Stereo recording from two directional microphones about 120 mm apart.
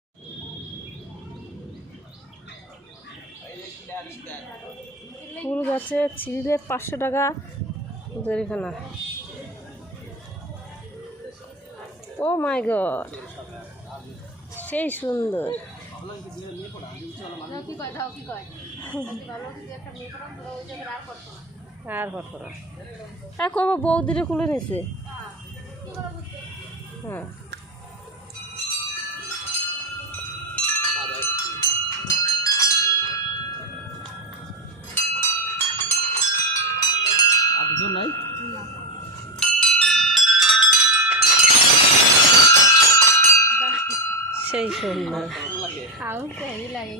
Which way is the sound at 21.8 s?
15° right (ahead or behind).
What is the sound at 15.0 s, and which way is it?
A woman's voice, 25° left (ahead or behind).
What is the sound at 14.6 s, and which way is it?
Speech, 15° left (ahead or behind).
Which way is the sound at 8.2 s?
10° left (ahead or behind).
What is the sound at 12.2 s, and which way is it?
Speech, 15° left (ahead or behind).